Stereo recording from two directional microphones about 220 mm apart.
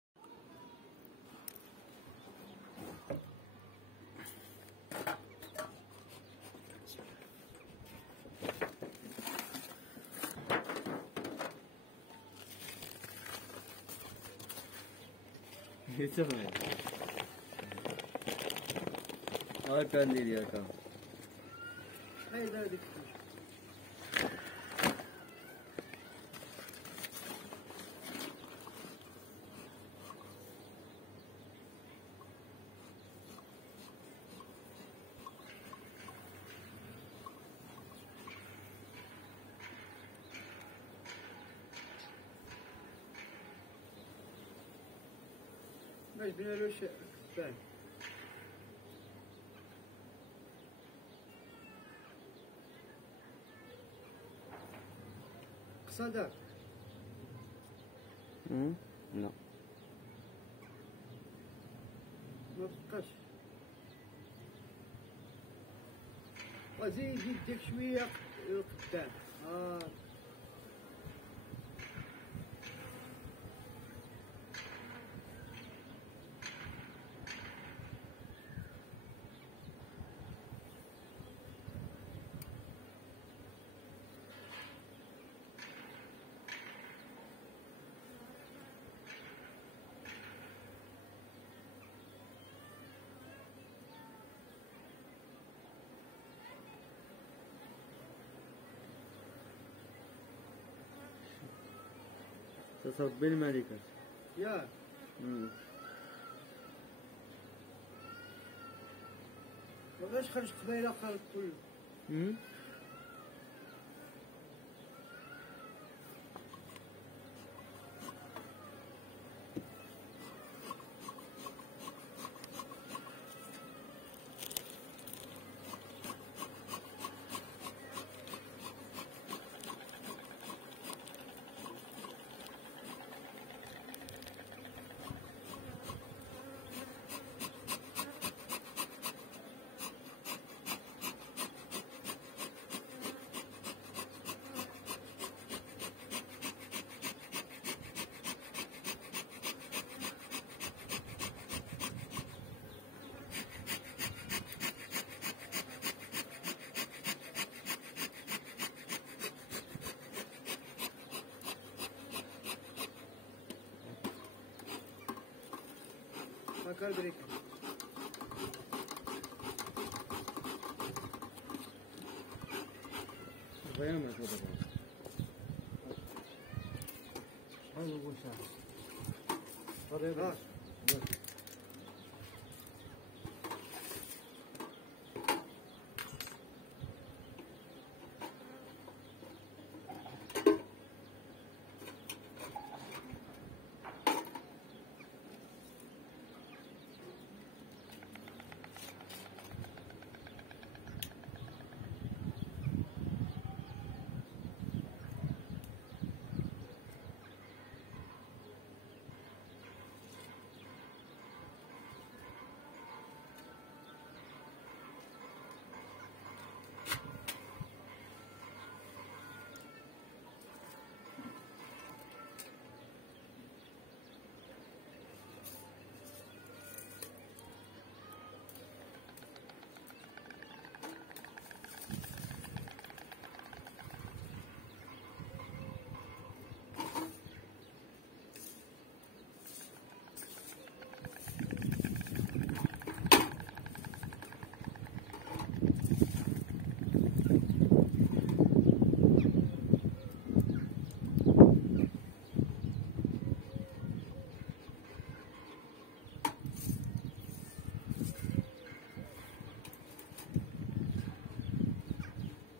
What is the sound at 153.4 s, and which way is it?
Wood, 45° left (ahead or behind).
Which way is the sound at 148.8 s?
35° left (ahead or behind).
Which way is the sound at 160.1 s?
40° left (ahead or behind).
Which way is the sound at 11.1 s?
15° left (ahead or behind).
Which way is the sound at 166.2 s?
30° left (ahead or behind).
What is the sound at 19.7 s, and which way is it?
Speech, 55° left (ahead or behind).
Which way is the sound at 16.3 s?
35° left (ahead or behind).